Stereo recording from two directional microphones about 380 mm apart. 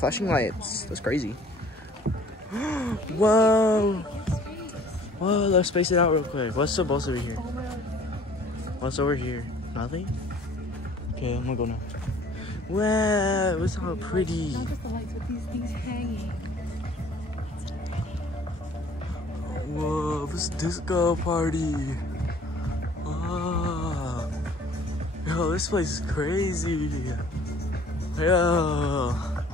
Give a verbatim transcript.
Flashing lights. That's crazy. Whoa. Whoa, let's space it out real quick. What's supposed to be here? What's over here? Nothing? Okay, I'm gonna go now. Wow, look how pretty. Not just the lights, but these things hanging. Whoa, this disco party. Wow. Yo, this place is crazy. Yo.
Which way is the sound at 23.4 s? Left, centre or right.
Centre.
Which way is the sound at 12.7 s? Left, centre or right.
Centre.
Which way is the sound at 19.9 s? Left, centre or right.
Centre.